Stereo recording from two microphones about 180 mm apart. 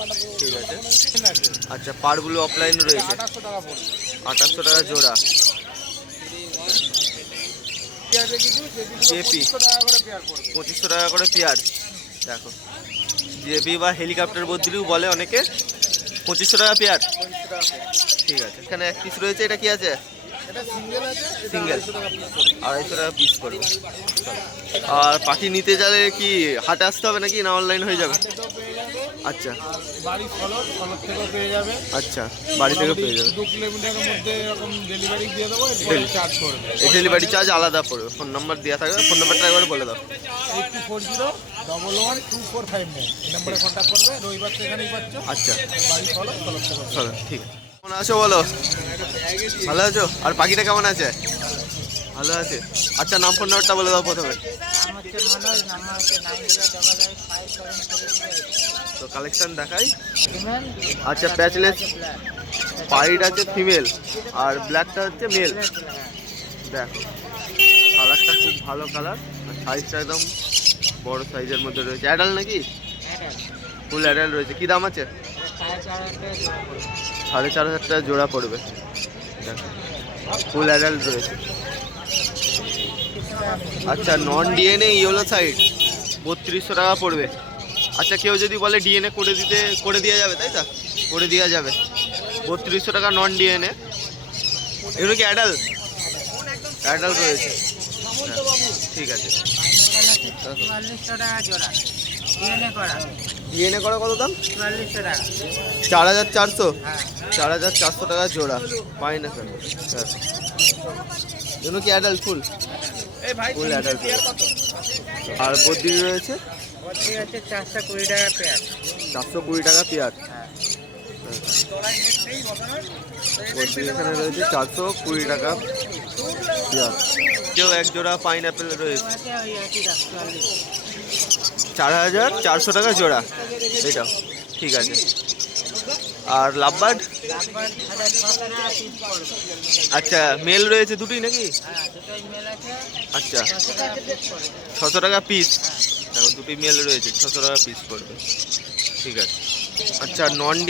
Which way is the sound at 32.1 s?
5° left (ahead or behind).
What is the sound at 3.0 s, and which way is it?
Speech, 15° right (ahead or behind).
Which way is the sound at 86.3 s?
25° right (ahead or behind).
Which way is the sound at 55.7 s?
20° right (ahead or behind).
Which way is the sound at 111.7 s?
20° left (ahead or behind).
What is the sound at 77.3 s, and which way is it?
Speech, 15° right (ahead or behind).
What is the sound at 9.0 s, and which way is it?
Speech, 70° right (ahead or behind).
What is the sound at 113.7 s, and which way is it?
Speech, 20° left (ahead or behind).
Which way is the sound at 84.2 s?
15° right (ahead or behind).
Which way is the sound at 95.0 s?
10° right (ahead or behind).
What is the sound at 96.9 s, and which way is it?
Speech, 15° right (ahead or behind).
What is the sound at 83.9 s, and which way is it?
Speech, 35° right (ahead or behind).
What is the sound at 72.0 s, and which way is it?
Speech, 15° right (ahead or behind).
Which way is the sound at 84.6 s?
35° right (ahead or behind).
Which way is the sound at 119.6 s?
10° left (ahead or behind).